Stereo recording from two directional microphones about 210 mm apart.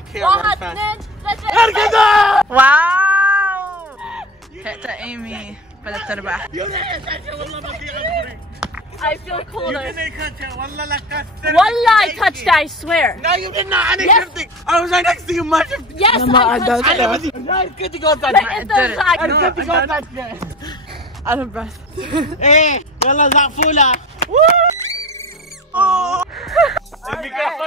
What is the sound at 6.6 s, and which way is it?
Speech, 25° right (ahead or behind).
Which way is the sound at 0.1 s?
5° right (ahead or behind).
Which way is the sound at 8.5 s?
5° right (ahead or behind).